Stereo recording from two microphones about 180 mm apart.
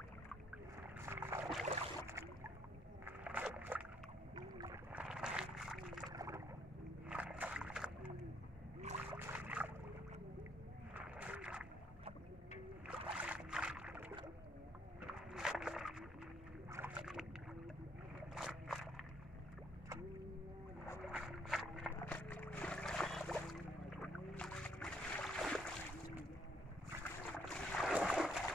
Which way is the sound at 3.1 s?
10° right (ahead or behind).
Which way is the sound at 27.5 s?
5° left (ahead or behind).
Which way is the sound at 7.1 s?
5° right (ahead or behind).